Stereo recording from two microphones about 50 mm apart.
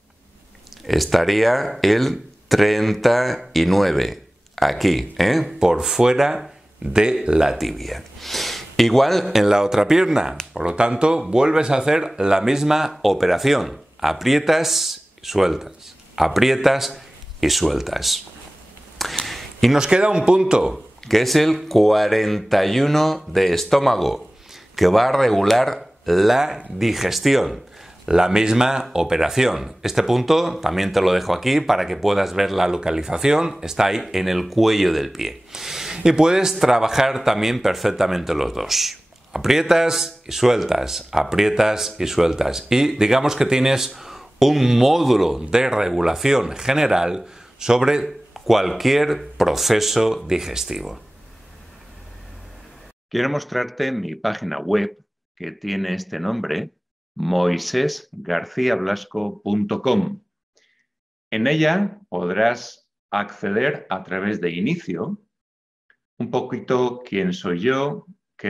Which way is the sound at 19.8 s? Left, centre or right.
Centre.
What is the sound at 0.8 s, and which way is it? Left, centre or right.
A man's voice, centre.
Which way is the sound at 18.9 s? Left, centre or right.
Centre.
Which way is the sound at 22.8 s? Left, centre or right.
Centre.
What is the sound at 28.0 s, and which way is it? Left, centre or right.
A man's voice, centre.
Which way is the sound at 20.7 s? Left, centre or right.
Centre.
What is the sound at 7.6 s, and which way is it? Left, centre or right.
A man's voice, centre.